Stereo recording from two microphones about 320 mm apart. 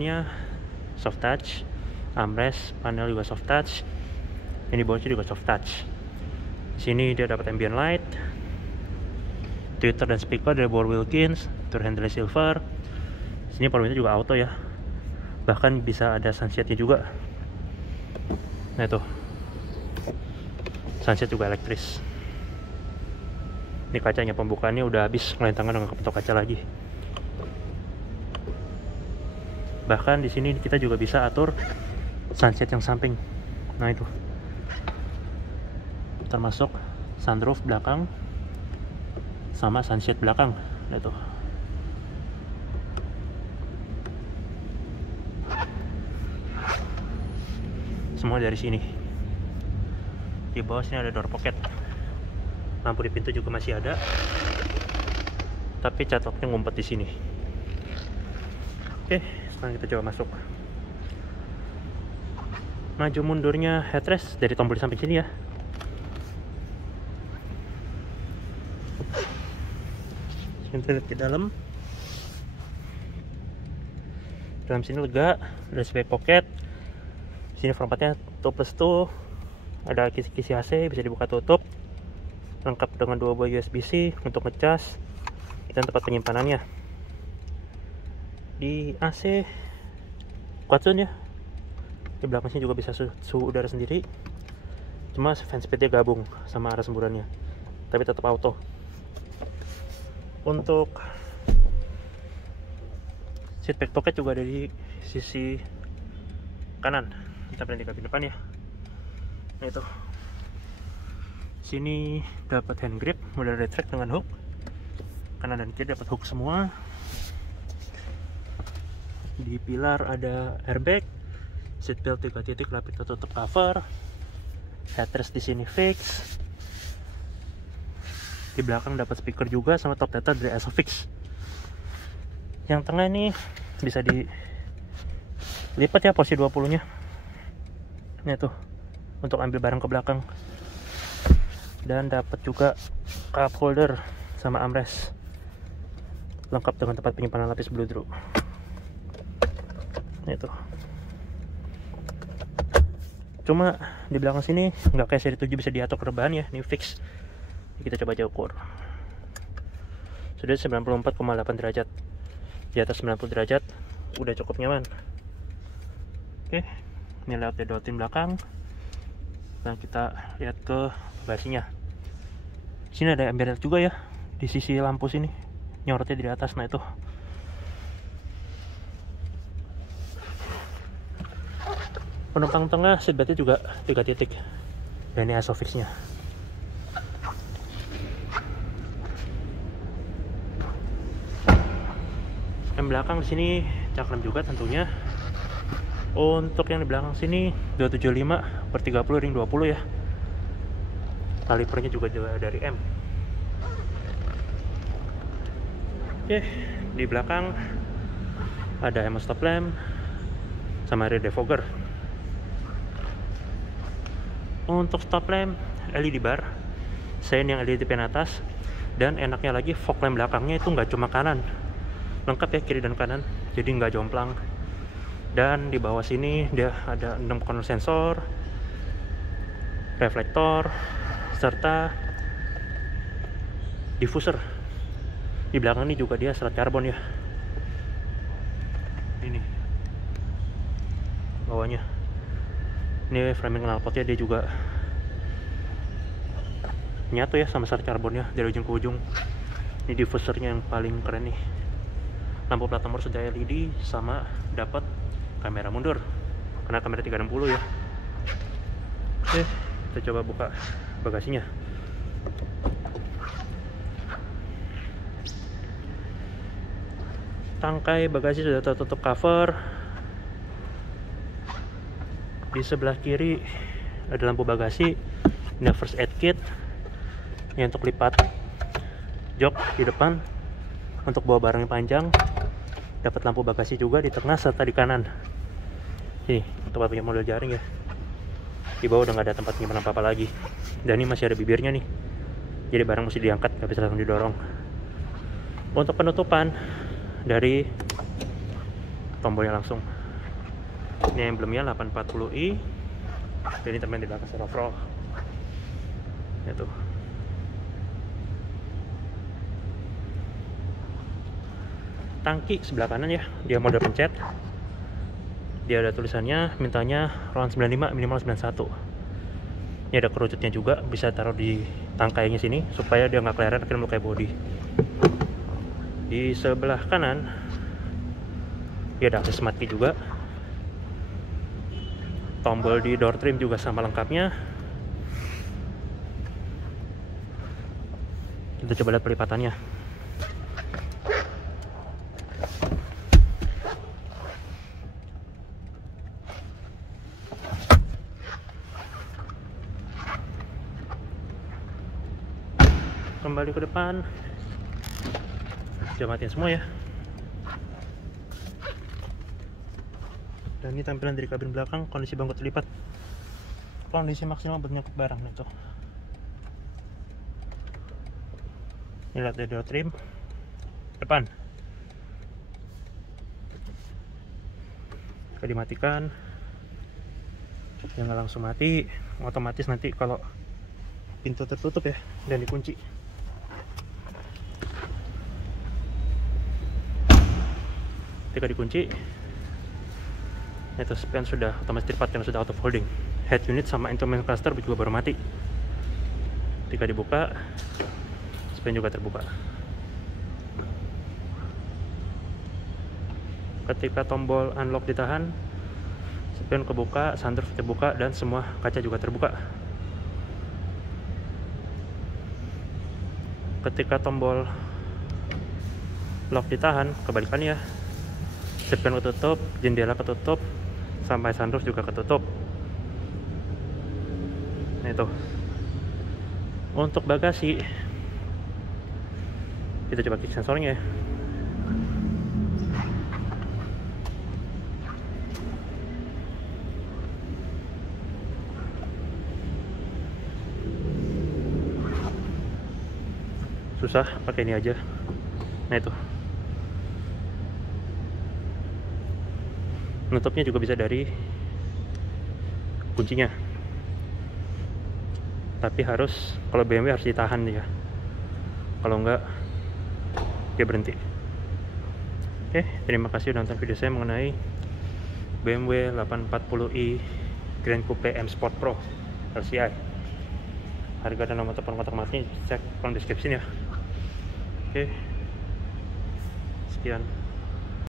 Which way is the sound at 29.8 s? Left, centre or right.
Centre.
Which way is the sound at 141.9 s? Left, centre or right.
Centre.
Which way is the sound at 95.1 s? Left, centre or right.
Centre.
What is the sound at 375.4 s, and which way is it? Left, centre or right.
Speech, centre.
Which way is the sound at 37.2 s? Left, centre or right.
Centre.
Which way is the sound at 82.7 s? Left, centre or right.
Centre.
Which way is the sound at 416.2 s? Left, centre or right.
Centre.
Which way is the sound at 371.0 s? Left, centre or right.
Centre.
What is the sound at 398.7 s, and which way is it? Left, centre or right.
Speech, centre.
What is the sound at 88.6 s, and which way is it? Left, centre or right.
Speech, centre.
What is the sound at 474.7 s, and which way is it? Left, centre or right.
Speech, centre.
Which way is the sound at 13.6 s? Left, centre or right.
Centre.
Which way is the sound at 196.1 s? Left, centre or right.
Centre.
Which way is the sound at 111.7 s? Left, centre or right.
Centre.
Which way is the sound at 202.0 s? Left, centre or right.
Centre.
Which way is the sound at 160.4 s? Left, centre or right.
Centre.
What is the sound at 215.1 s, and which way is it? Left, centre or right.
Speech, centre.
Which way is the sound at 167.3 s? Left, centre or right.
Centre.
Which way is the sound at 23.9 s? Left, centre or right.
Centre.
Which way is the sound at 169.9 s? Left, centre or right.
Centre.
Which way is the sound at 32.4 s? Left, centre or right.
Centre.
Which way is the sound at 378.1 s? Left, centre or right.
Centre.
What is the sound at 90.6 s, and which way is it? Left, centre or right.
Speech, centre.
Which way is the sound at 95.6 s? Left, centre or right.
Centre.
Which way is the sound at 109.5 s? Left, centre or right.
Centre.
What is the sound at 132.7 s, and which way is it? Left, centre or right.
Speech, centre.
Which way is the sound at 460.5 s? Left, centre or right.
Centre.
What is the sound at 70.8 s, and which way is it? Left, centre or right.
Speech, centre.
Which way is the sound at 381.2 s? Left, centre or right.
Centre.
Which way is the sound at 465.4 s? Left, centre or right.
Centre.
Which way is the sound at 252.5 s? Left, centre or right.
Centre.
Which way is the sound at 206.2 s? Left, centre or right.
Centre.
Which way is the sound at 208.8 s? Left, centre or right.
Centre.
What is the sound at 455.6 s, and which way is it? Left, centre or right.
Speech, centre.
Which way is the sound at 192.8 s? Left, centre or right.
Centre.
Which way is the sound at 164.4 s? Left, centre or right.
Left.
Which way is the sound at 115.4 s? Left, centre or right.
Centre.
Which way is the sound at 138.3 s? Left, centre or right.
Centre.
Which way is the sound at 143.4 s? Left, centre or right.
Centre.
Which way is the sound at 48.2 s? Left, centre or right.
Centre.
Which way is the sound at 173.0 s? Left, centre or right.
Centre.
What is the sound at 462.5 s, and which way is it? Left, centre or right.
Speech, centre.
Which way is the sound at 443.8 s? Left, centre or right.
Centre.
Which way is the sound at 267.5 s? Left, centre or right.
Centre.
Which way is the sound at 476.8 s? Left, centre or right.
Centre.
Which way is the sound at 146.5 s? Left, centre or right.
Centre.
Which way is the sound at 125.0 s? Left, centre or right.
Centre.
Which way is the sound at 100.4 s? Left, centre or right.
Centre.